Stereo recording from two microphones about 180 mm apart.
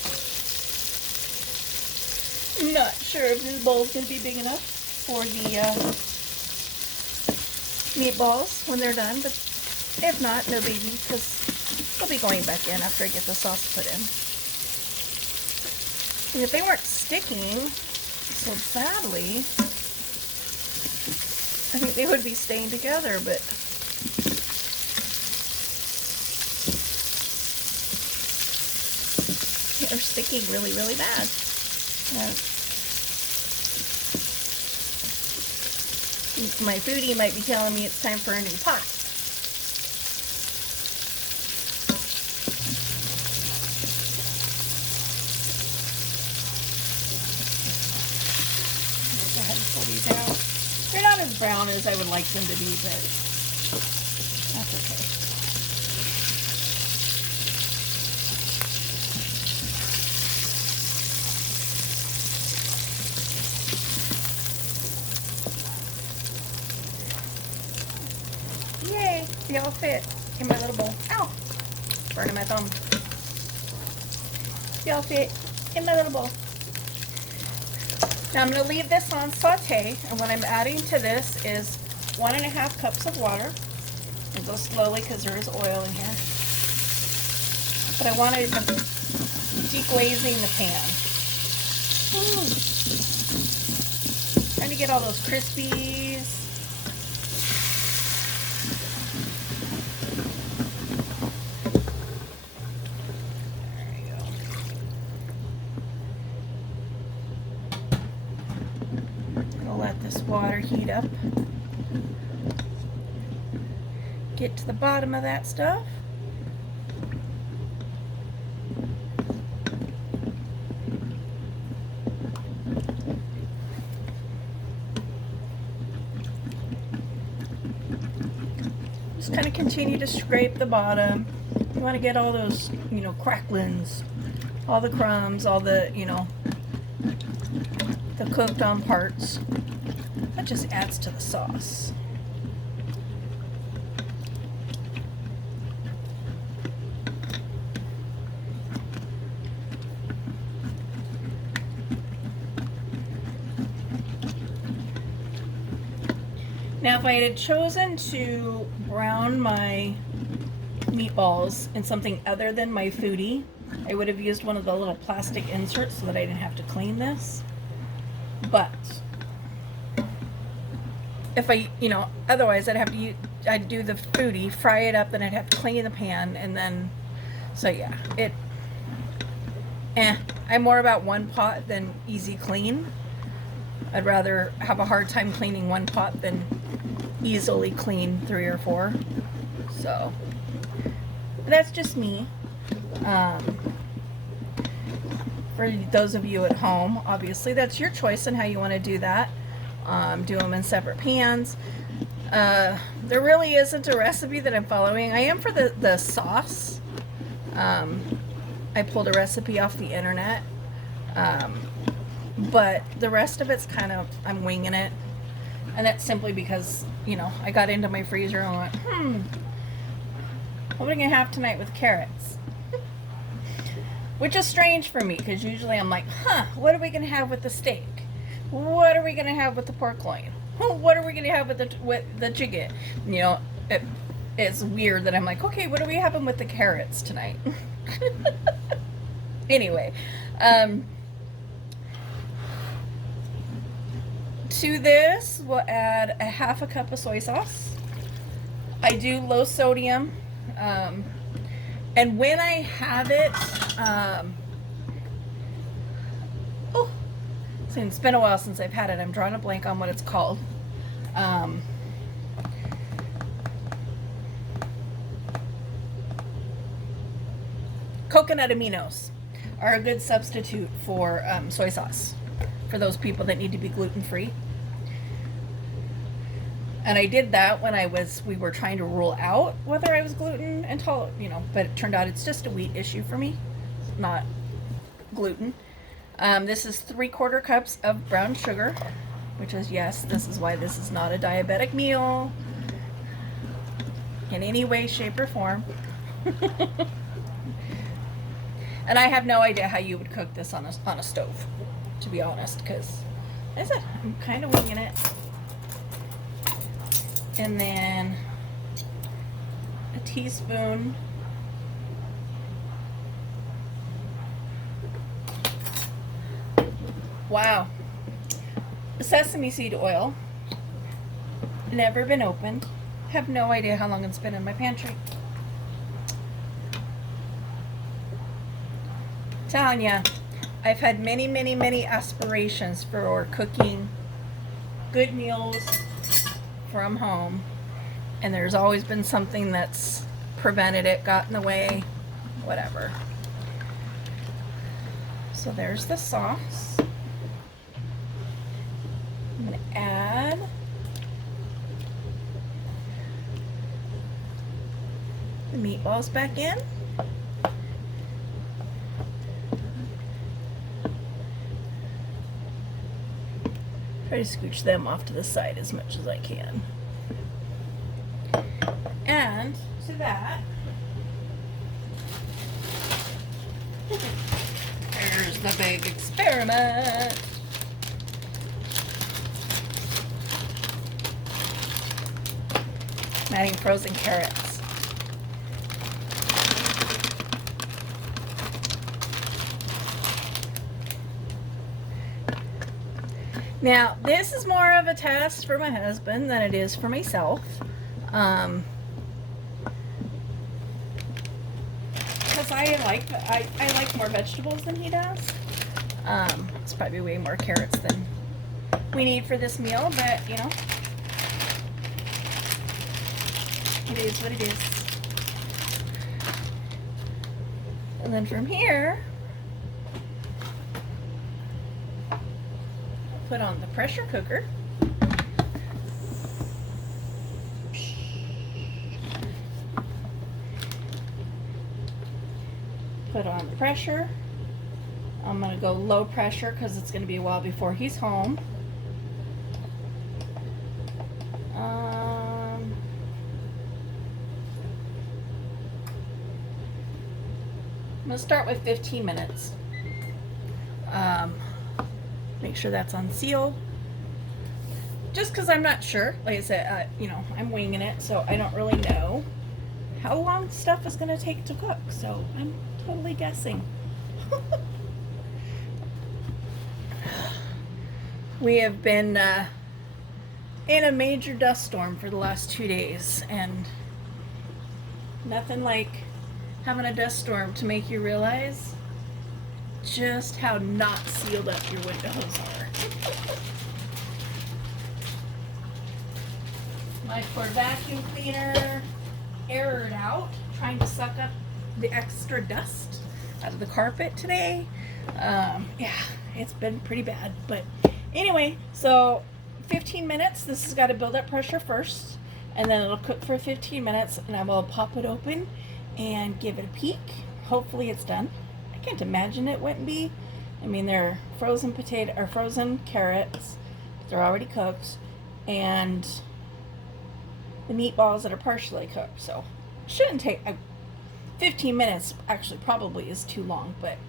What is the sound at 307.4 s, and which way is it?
Speech, 65° right (ahead or behind).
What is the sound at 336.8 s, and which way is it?
A woman's voice, 65° right (ahead or behind).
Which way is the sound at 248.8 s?
50° right (ahead or behind).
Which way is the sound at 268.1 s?
60° right (ahead or behind).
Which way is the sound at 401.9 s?
45° right (ahead or behind).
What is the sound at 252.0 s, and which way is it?
Speech, 65° right (ahead or behind).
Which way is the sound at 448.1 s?
60° right (ahead or behind).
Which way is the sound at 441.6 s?
55° right (ahead or behind).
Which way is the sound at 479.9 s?
65° right (ahead or behind).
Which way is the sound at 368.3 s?
25° right (ahead or behind).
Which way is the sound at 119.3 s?
Centre (ahead or behind).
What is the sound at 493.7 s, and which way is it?
A woman's voice, 65° right (ahead or behind).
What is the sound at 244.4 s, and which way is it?
Speech, 60° right (ahead or behind).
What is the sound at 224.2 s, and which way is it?
A woman's voice, 45° right (ahead or behind).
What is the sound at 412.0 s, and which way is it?
Crumpling, 45° right (ahead or behind).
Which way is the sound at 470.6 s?
55° right (ahead or behind).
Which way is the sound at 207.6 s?
60° right (ahead or behind).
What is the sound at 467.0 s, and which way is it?
Gasp, 60° right (ahead or behind).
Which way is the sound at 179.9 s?
60° right (ahead or behind).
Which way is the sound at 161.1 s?
40° right (ahead or behind).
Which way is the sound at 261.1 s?
40° right (ahead or behind).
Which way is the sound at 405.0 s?
55° right (ahead or behind).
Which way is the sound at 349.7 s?
55° right (ahead or behind).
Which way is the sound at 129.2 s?
55° right (ahead or behind).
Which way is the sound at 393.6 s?
60° right (ahead or behind).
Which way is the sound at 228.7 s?
50° right (ahead or behind).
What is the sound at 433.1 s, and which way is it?
A woman's voice, 50° right (ahead or behind).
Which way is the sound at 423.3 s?
65° right (ahead or behind).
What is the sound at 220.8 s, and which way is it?
A woman's voice, 45° right (ahead or behind).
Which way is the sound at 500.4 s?
45° right (ahead or behind).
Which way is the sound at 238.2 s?
50° right (ahead or behind).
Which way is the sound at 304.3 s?
50° right (ahead or behind).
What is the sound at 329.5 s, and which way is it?
A woman's voice, 55° right (ahead or behind).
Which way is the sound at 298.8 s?
65° right (ahead or behind).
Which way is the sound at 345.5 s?
65° right (ahead or behind).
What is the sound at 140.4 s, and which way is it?
Speech, 55° right (ahead or behind).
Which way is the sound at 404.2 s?
40° right (ahead or behind).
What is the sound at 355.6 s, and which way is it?
Speech, 55° right (ahead or behind).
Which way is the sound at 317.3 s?
50° right (ahead or behind).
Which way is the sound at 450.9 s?
65° right (ahead or behind).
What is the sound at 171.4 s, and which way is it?
A woman's voice, 65° right (ahead or behind).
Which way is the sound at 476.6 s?
65° right (ahead or behind).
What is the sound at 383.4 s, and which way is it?
A woman's voice, 55° right (ahead or behind).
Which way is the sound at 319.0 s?
45° right (ahead or behind).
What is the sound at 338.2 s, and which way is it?
Speech, 60° right (ahead or behind).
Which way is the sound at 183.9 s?
60° right (ahead or behind).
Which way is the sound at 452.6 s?
65° right (ahead or behind).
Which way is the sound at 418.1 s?
65° right (ahead or behind).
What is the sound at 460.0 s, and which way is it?
A woman's voice, 50° right (ahead or behind).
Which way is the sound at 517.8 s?
45° right (ahead or behind).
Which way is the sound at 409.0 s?
65° right (ahead or behind).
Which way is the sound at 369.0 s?
65° right (ahead or behind).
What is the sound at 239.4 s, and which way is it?
Speech, 60° right (ahead or behind).